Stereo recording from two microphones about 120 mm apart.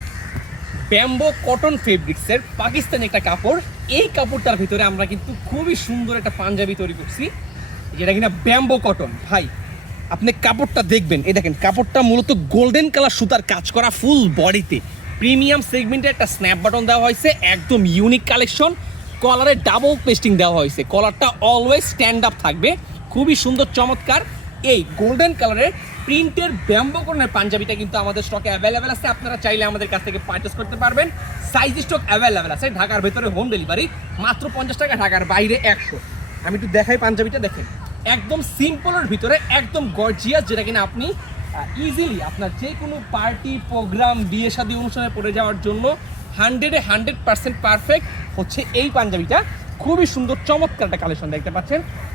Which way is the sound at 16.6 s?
60° right (ahead or behind).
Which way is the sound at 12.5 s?
70° right (ahead or behind).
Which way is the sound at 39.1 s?
40° right (ahead or behind).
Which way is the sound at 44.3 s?
40° right (ahead or behind).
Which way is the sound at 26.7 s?
40° right (ahead or behind).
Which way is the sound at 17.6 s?
55° right (ahead or behind).